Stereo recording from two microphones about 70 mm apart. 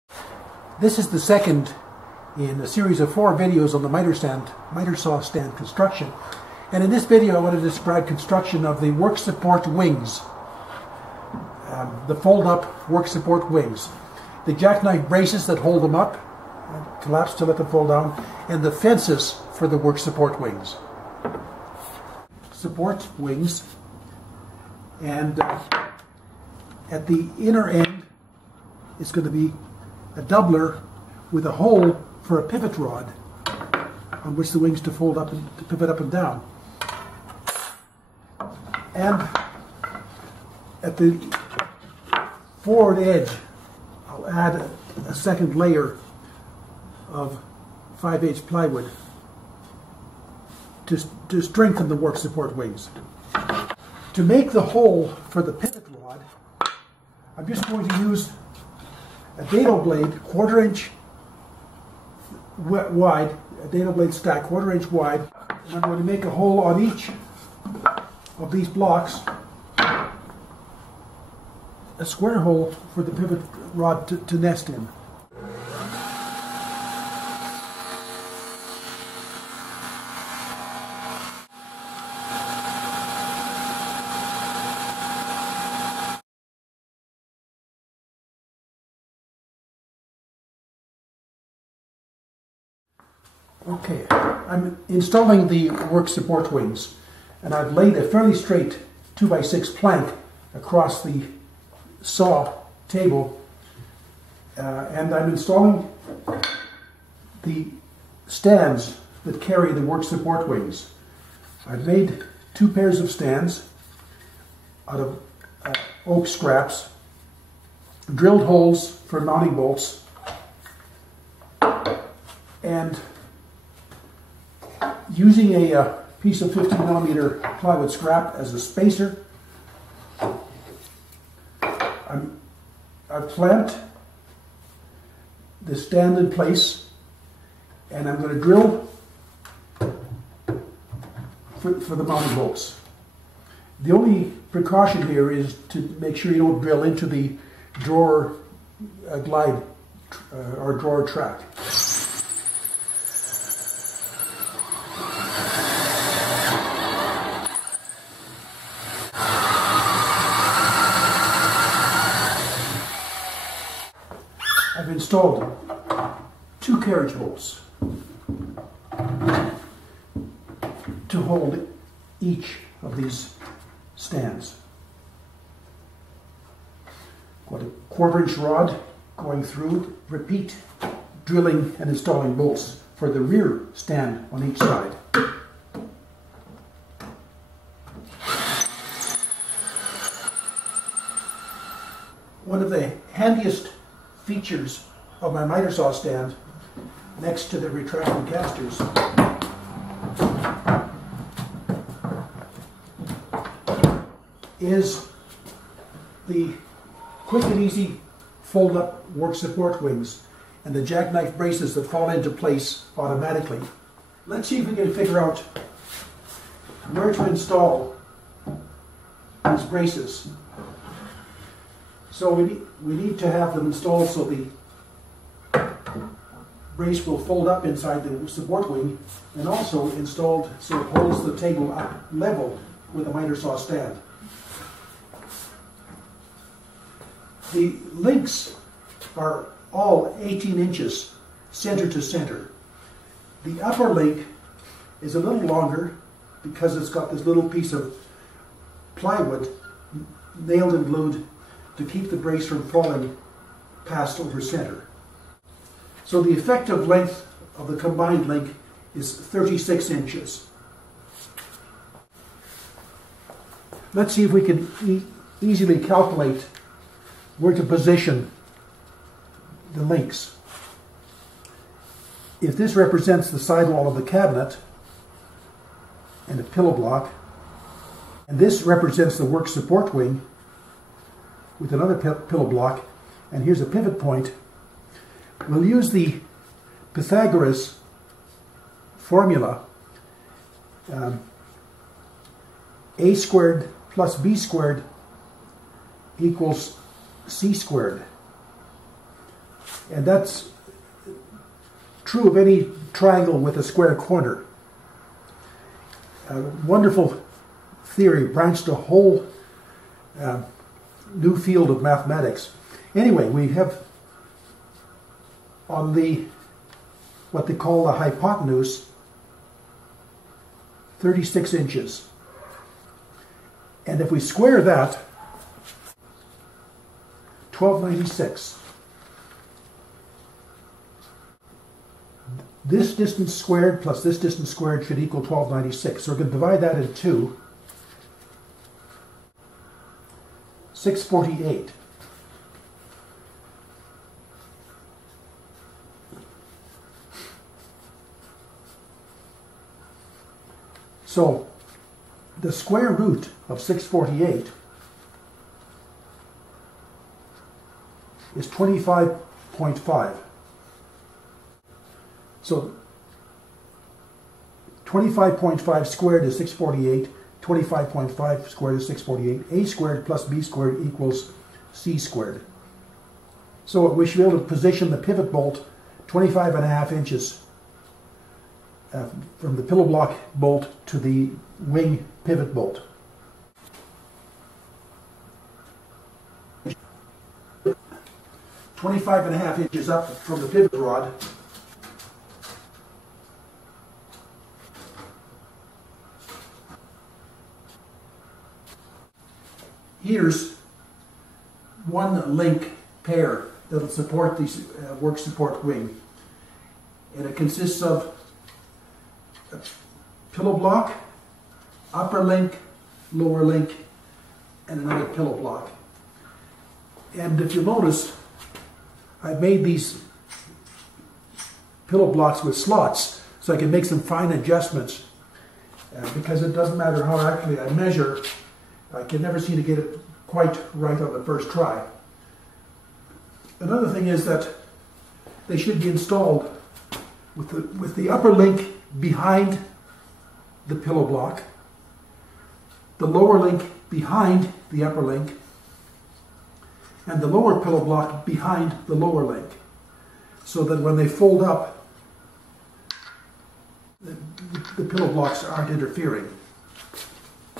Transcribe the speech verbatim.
This is the second in a series of four videos on the miter stand, miter saw stand construction. And in this video I want to describe construction of the work support wings, um, the fold-up work support wings. The jackknife braces that hold them up, collapse to let them fall down, and the fences for the work support wings. Support wings, and uh, at the inner end is going to be a doubler with a hole for a pivot rod on which the wings to fold up and to pivot up and down. And at the forward edge, I'll add a, a second layer of five eighths plywood to, to strengthen the work support wings. To make the hole for the pivot rod, I'm just going to use a dado blade, quarter inch wide, a dado blade stack, quarter inch wide, and I'm going to make a hole on each of these blocks, a square hole for the pivot rod to, to nest in. Okay, I'm installing the work support wings, and I've laid a fairly straight two by six plank across the saw table, uh, and I'm installing the stands that carry the work support wings. I've made two pairs of stands out of uh, oak scraps, drilled holes for mounting bolts, and using a uh, piece of fifteen millimeter plywood scrap as a spacer, I'm, I've clamped the stand in place, and I'm going to drill for, for the mounting bolts. The only precaution here is to make sure you don't drill into the drawer uh, glide uh, or drawer track. I've installed two carriage bolts to hold each of these stands. Got a quarter inch rod going through, repeat drilling and installing bolts for the rear stand on each side. One of the handiest features of my miter saw stand, next to the retracting casters, is the quick and easy fold-up work support wings and the jackknife braces that fall into place automatically. Let's see if we can figure out where to install these braces. So we need, we need to have them installed so the brace will fold up inside the support wing, and also installed so it holds the table up level with a miter saw stand. The links are all eighteen inches center to center. The upper link is a little longer because it's got this little piece of plywood nailed and glued to keep the brace from falling past over center. So the effective length of the combined link is thirty-six inches. Let's see if we can e easily calculate where to position the links. If this represents the sidewall of the cabinet and a pillow block, and this represents the work support wing with another pillow block, and here's a pivot point, we'll use the Pythagoras formula, um, a squared plus b squared equals c squared. And that's true of any triangle with a square corner. A wonderful theory branched a whole uh, new field of mathematics. Anyway, we have on the what they call the hypotenuse thirty-six inches. And if we square that, twelve ninety-six. This distance squared plus this distance squared should equal twelve ninety-six. So we're going to divide that in two. six forty-eight. So the square root of six forty-eight is twenty-five point five. So twenty-five point five squared is six forty-eight, twenty-five point five squared is six forty-eight. A squared plus b squared equals c squared. So we should be able to position the pivot bolt twenty-five and a half inches uh, from the pillow block bolt to the wing pivot bolt. twenty-five and a half inches up from the pivot rod. Here's one link pair that will support the uh, work support wing. And it consists of a pillow block, upper link, lower link, and another pillow block. And if you notice, I've made these pillow blocks with slots so I can make some fine adjustments. Uh, because it doesn't matter how actually I measure, I can never seem to get it quite right on the first try. Another thing is that they should be installed with the, with the upper link behind the pillow block, the lower link behind the upper link, and the lower pillow block behind the lower link, so that when they fold up, the, the pillow blocks aren't interfering.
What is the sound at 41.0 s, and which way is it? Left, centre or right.
Speech, centre.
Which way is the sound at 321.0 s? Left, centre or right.
Centre.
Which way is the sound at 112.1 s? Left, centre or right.
Centre.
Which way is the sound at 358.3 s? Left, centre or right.
Centre.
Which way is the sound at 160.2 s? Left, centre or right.
Centre.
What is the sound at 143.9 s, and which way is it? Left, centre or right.
Speech, centre.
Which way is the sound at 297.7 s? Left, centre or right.
Centre.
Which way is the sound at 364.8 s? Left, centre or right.
Centre.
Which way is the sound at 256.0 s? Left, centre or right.
Centre.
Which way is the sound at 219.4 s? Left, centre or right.
Centre.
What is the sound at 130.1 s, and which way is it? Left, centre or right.
Wood, centre.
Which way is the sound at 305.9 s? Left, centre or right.
Centre.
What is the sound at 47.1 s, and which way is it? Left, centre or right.
Speech, centre.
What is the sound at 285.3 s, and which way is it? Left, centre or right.
Speech, centre.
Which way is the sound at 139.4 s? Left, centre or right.
Centre.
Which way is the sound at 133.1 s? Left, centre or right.
Centre.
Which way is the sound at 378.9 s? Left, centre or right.
Centre.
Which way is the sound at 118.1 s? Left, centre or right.
Centre.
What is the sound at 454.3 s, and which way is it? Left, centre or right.
Speech, centre.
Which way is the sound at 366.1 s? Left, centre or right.
Centre.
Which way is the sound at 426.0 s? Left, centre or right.
Centre.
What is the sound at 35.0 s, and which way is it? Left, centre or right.
Speech, centre.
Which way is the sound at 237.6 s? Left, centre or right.
Centre.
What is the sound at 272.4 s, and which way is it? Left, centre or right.
Speech, centre.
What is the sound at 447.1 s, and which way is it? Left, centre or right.
Speech, centre.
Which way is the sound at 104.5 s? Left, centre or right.
Centre.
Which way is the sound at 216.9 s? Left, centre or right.
Centre.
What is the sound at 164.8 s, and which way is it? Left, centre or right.
Drawer open or close, centre.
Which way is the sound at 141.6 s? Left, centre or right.
Centre.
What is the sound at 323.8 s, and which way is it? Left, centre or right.
Speech, centre.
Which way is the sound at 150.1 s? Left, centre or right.
Centre.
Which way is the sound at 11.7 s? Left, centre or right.
Centre.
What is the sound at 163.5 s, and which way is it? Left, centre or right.
Owl, centre.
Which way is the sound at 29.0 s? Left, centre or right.
Centre.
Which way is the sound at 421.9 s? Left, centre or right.
Centre.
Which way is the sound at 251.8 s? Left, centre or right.
Centre.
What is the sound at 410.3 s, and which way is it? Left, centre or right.
Speech, centre.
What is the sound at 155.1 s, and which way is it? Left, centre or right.
Printer, centre.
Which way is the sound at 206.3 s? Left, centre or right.
Centre.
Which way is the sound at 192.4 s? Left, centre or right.
Centre.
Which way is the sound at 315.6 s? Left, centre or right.
Centre.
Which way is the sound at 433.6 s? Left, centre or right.
Centre.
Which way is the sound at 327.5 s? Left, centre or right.
Centre.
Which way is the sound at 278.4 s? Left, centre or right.
Centre.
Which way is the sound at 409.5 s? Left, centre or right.
Centre.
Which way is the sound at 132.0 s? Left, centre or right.
Centre.